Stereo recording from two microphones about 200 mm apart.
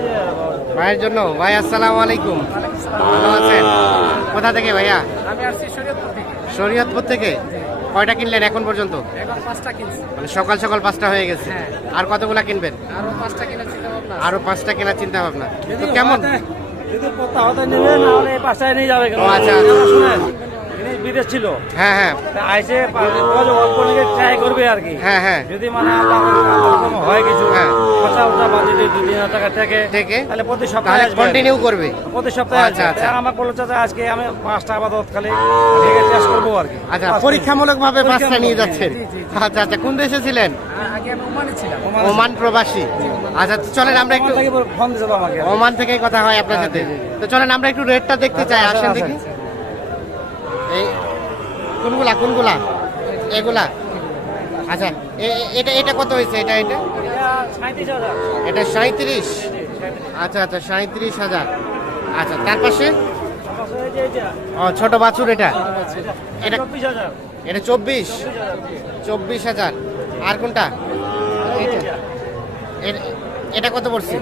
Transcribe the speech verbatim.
ভাইয়ের জন্য। ভাই আসসালামু আলাইকুম, ভালো আছেন? কোথা থেকে ভাইয়া? আমি আসছি শরীয়তপুর থেকে। শরীয়তপুর থেকে কয়টা কিনলেন এখন পর্যন্ত? এখন পাঁচটা কিনছি। মানে সকাল সকাল পাঁচটা হয়ে গেছে। আর কতগুলা কিনবেন? আরো পাঁচটা কেনার চিন্তা ভাবনা। আরো পাঁচটা কেনার চিন্তা ভাবনা। তো কেমন? যদি পড়তা হতে নেবে না হলে এই পাঁচটায় নিয়ে যাবে। আচ্ছা শুনেন, বিদেশ ছিল, হ্যাঁ হ্যাঁ, আইসে অল্প নিয়ে ট্রাই করবে আর কি। হ্যাঁ হ্যাঁ, যদি মানে হয় কিছু কথা ওটা বাজে দুই তিন হাজার টাকা থেকে থেকে তাহলে প্রতি সপ্তাহে কন্টিনিউ করবে, প্রতি সপ্তাহে। আচ্ছা আচ্ছা, আমার বলে চাচা আজকে আমি পাঁচটা আপাতত খালি টেস্ট করবো আর কি। আচ্ছা, পরীক্ষামূলক ভাবে পাঁচটা নিয়ে যাচ্ছেন। আচ্ছা আচ্ছা, কোন দেশে ছিলেন? আগে আমি ওমানে ছিলাম। ওমান প্রবাসী। আচ্ছা চলেন আমরা একটু, ফোন দিছিল আমাকে, ওমান থেকেই কথা হয় আপনার সাথে। তো চলেন আমরা একটু রেটটা দেখতে চাই, আসেন দেখি। এই কোনগুলা কোনগুলা এগুলা? আচ্ছা এটা এটা কত হয়েছে? এটা এটা এটা সাঁত্রিশ। আচ্ছা আচ্ছা, সাঁত্রিশ হাজার। আচ্ছা, তার পাশে ও ছোট বাছুর, এটা এটা এটা চব্বিশ চব্বিশ হাজার। আর কোনটা? এটা এটা কত পড়ছে?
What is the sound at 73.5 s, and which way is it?
Speech, centre (ahead or behind).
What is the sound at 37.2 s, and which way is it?
A man's voice, 10° left (ahead or behind).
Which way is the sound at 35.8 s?
5° right (ahead or behind).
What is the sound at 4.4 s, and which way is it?
Speech, 5° left (ahead or behind).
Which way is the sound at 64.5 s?
Centre (ahead or behind).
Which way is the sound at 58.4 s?
Centre (ahead or behind).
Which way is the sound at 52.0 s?
Centre (ahead or behind).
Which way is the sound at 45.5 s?
5° left (ahead or behind).